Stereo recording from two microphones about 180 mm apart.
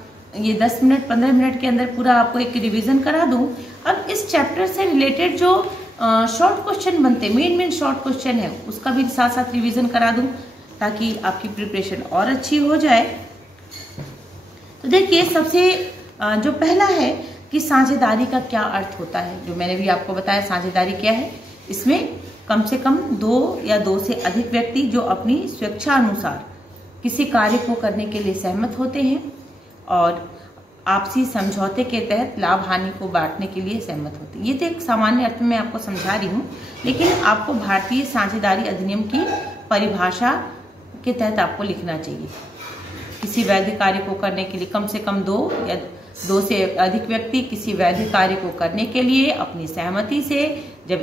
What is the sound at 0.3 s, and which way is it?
A woman's voice, centre (ahead or behind).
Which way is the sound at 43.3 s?
Centre (ahead or behind).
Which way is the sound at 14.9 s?
5° right (ahead or behind).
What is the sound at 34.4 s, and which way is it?
A woman's voice, centre (ahead or behind).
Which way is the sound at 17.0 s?
Centre (ahead or behind).